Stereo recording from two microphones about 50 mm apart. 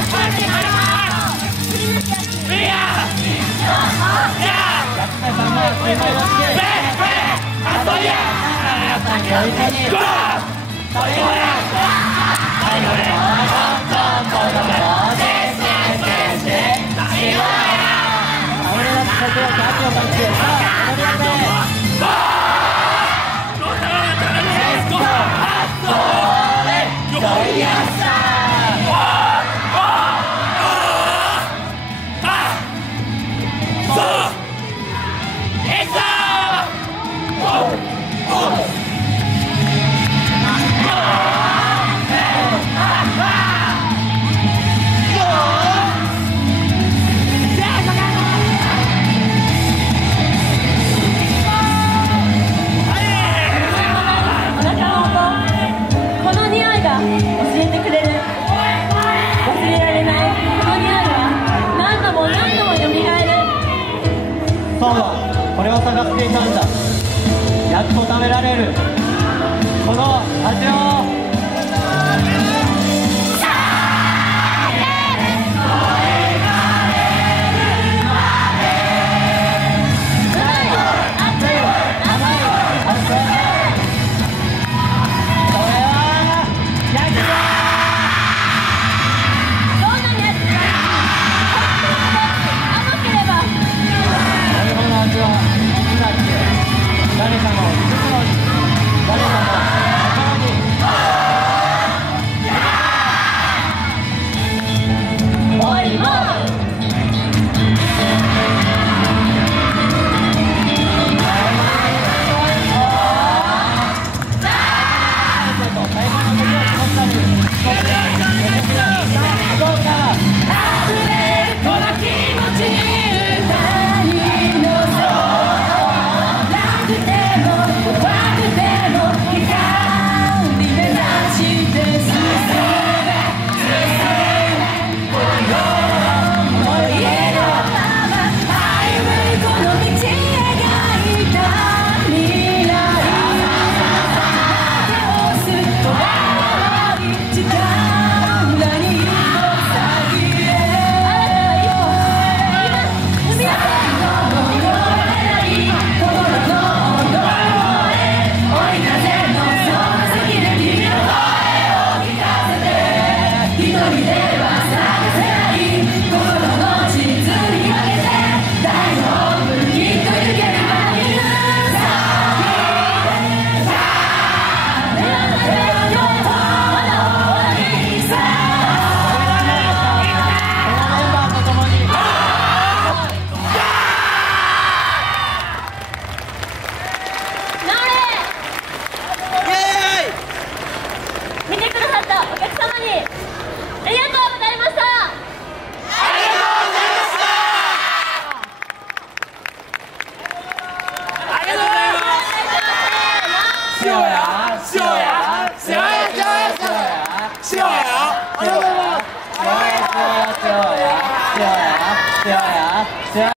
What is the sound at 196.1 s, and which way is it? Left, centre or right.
Battle cry, centre.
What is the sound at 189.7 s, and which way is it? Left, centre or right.
Applause, centre.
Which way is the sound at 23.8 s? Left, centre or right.
Centre.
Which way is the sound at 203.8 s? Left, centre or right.
Right.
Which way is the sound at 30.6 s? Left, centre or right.
Centre.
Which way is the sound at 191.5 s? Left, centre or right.
Centre.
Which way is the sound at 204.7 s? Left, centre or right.
Centre.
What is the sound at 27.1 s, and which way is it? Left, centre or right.
Music, centre.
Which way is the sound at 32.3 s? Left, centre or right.
Centre.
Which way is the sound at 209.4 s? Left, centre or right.
Left.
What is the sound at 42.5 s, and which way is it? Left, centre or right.
Music, right.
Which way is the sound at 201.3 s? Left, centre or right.
Centre.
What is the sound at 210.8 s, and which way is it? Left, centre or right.
Run, centre.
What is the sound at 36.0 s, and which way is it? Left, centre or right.
Crowd, centre.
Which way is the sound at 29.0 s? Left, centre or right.
Centre.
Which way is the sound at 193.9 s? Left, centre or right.
Right.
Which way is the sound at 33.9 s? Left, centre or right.
Centre.